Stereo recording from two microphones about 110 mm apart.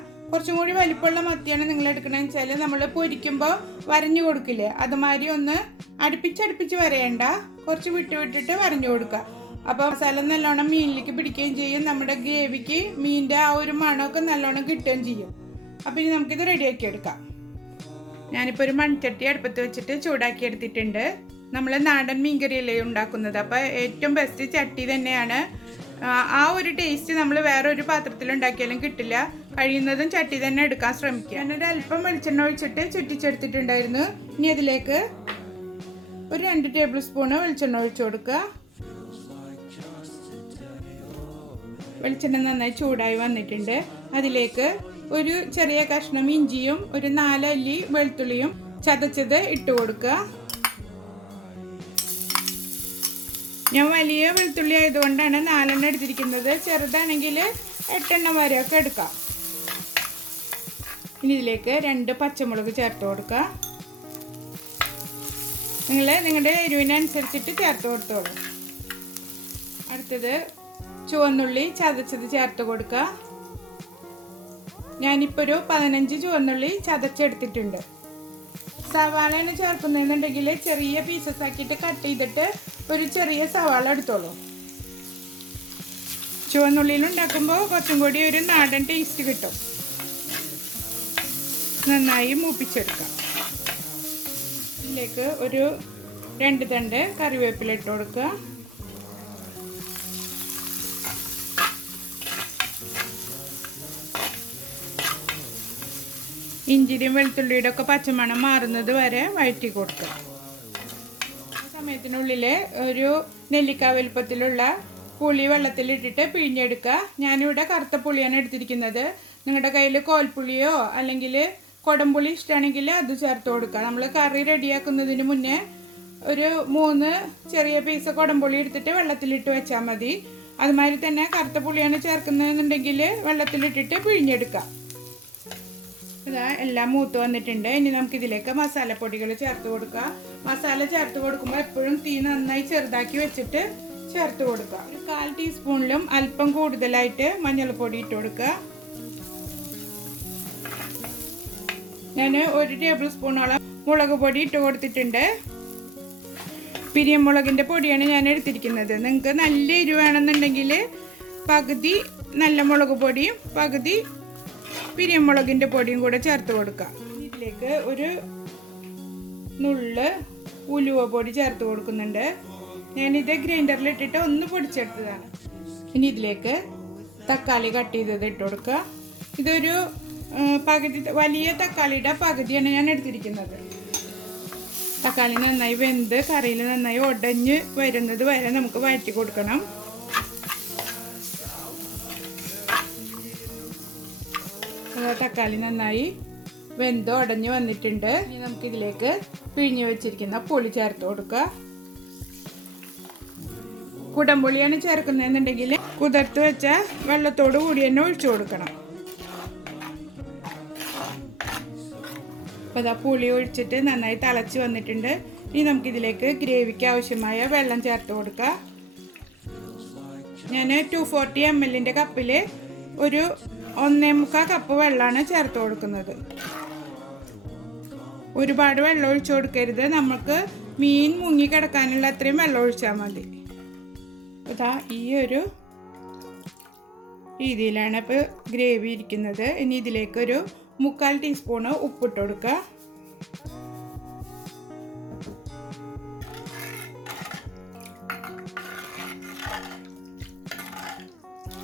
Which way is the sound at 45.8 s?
60° right (ahead or behind).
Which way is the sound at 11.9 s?
60° right (ahead or behind).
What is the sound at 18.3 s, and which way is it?
Speech, centre (ahead or behind).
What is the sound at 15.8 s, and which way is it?
A woman's voice, 55° right (ahead or behind).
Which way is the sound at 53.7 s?
90° right.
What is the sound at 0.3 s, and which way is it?
A woman's voice, 55° right (ahead or behind).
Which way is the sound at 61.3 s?
70° right (ahead or behind).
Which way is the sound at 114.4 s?
60° right (ahead or behind).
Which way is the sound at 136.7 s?
90° right.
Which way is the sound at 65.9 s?
75° right (ahead or behind).